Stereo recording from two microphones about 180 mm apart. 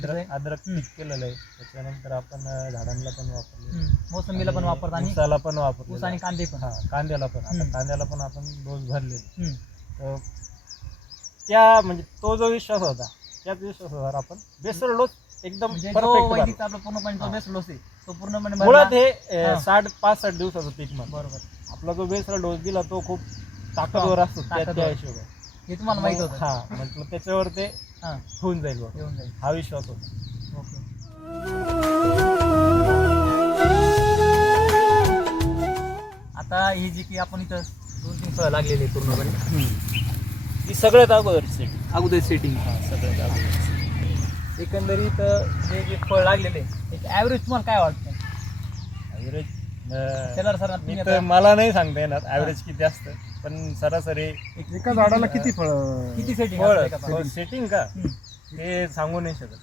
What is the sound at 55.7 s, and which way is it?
Speech, 30° right (ahead or behind).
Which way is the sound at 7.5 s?
15° right (ahead or behind).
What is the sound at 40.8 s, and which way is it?
Speech, 5° right (ahead or behind).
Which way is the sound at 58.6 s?
35° right (ahead or behind).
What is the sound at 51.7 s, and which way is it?
Speech, 15° right (ahead or behind).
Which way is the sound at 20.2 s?
10° right (ahead or behind).